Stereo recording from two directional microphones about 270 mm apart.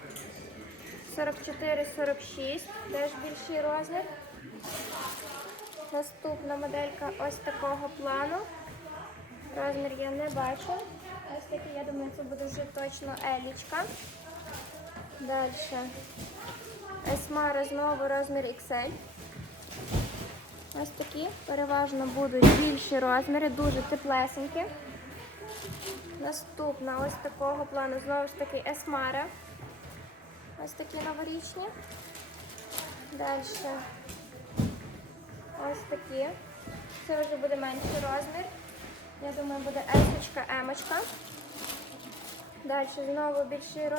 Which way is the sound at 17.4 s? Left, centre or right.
Centre.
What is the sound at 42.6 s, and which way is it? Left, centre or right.
A woman's voice, centre.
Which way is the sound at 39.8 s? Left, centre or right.
Centre.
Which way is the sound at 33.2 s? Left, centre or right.
Centre.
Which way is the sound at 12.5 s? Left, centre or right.
Centre.